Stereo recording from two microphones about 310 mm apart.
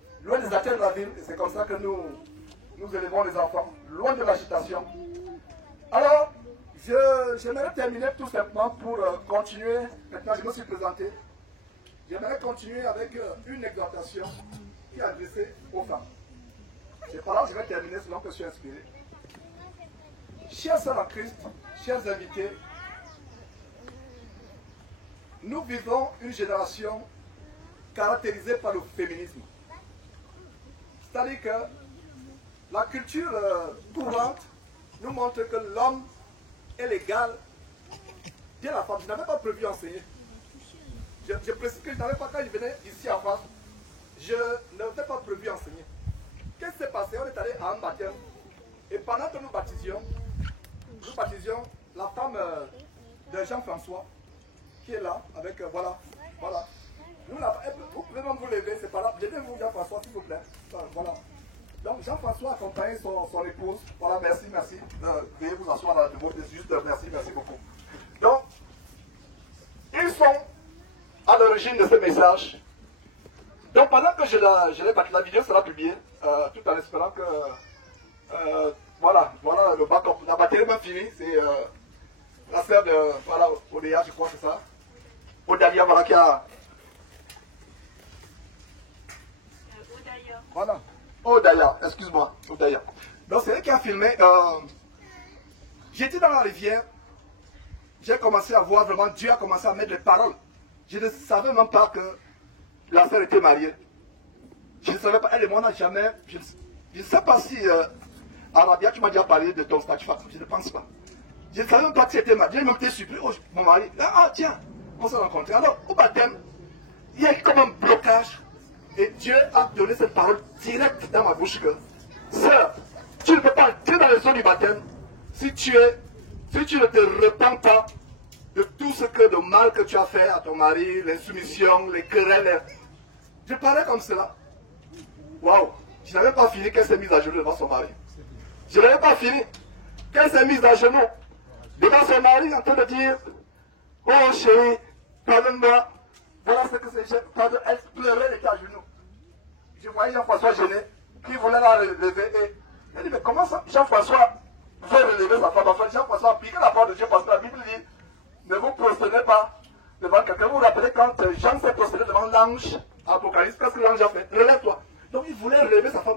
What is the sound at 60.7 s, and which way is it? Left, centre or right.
Speech, left.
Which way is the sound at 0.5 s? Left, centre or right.
Centre.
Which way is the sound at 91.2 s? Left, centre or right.
Centre.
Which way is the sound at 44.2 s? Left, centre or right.
Centre.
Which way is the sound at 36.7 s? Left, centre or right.
Centre.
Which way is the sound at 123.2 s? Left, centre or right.
Left.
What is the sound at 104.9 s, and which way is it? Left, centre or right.
A man's voice, left.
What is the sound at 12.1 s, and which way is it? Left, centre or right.
A man's voice, right.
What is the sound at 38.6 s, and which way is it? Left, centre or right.
Speech, centre.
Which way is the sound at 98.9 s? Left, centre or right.
Left.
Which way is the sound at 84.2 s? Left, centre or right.
Left.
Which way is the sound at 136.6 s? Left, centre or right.
Left.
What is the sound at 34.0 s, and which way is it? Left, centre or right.
Speech, centre.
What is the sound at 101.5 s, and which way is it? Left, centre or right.
A man's voice, left.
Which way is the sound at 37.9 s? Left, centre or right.
Left.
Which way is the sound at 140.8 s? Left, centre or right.
Left.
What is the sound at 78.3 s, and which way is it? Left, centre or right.
A man's voice, left.